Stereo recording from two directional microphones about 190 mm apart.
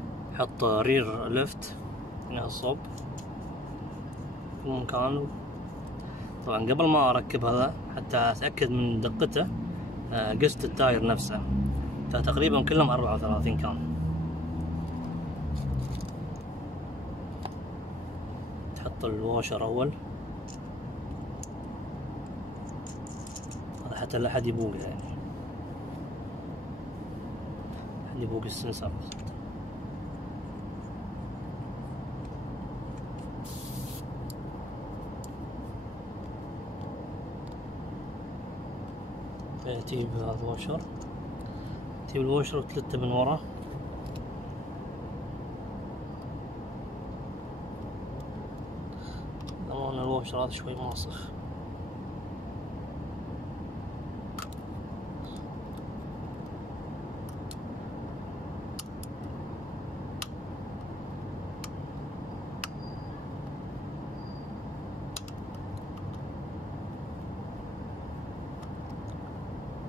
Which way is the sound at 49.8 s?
35° right (ahead or behind).